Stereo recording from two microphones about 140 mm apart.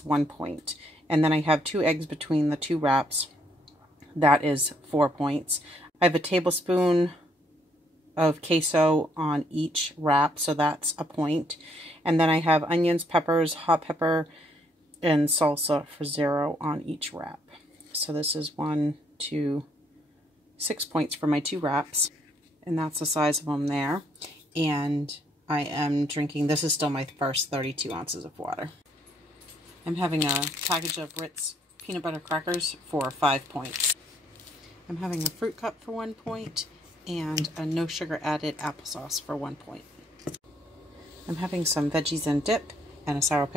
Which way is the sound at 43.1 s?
15° right (ahead or behind).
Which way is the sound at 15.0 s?
40° right (ahead or behind).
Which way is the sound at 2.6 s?
45° right (ahead or behind).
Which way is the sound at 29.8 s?
10° right (ahead or behind).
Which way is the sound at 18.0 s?
45° right (ahead or behind).